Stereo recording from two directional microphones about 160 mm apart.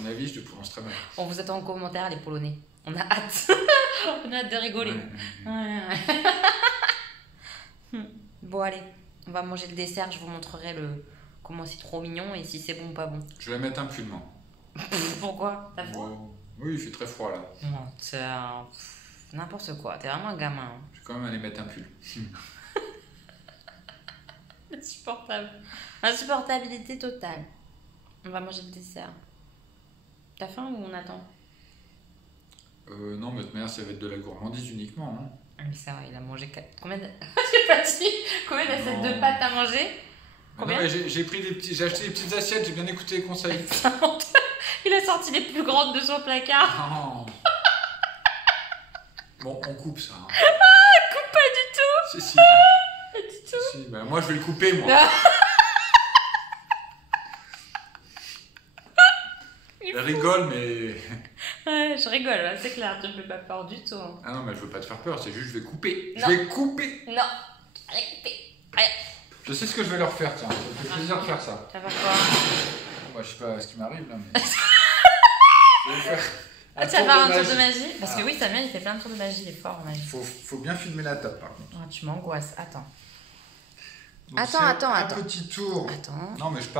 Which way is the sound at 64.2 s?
20° left (ahead or behind).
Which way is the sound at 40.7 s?
20° left (ahead or behind).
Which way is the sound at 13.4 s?
20° left (ahead or behind).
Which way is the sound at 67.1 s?
10° right (ahead or behind).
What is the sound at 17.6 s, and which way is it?
Speech, 10° right (ahead or behind).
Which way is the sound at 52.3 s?
20° right (ahead or behind).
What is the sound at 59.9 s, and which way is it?
Speech, 25° left (ahead or behind).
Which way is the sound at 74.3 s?
10° right (ahead or behind).